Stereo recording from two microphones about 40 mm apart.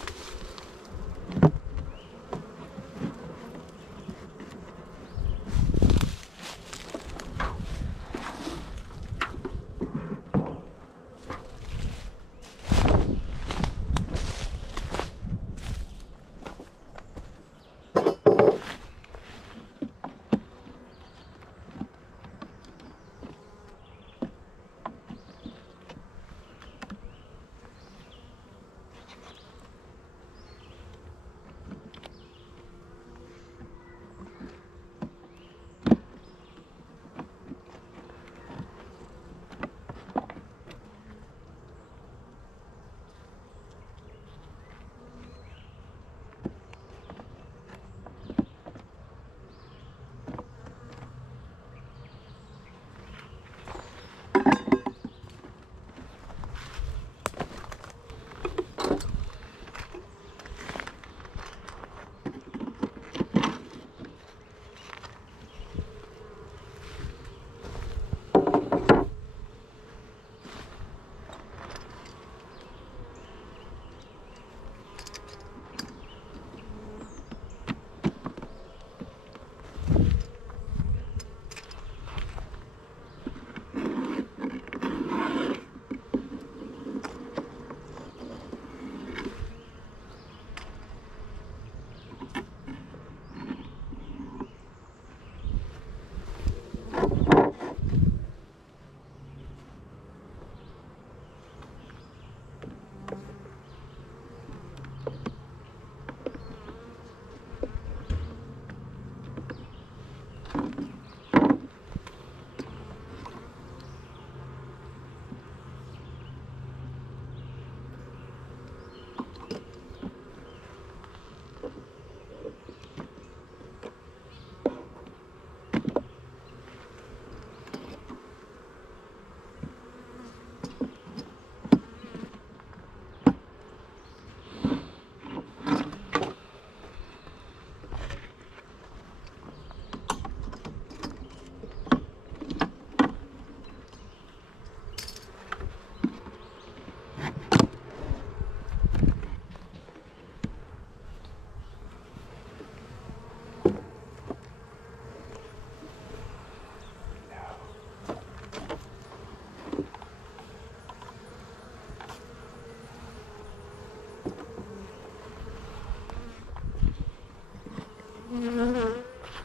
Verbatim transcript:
Mm-hmm.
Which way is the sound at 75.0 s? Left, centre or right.
Centre.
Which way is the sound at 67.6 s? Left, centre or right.
Right.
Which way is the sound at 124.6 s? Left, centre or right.
Right.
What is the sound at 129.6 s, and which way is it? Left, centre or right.
Bee, centre.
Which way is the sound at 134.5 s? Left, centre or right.
Right.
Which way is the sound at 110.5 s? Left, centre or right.
Centre.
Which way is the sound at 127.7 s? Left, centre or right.
Centre.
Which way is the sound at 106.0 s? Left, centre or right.
Centre.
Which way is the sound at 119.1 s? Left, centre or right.
Centre.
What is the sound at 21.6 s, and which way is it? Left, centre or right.
Insect, centre.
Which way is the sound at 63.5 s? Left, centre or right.
Centre.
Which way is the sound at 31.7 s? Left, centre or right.
Centre.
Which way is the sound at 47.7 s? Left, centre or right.
Centre.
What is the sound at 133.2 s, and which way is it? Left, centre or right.
Insect, right.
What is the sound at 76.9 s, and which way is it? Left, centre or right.
Insect, centre.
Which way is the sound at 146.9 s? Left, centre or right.
Right.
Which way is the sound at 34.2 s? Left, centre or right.
Centre.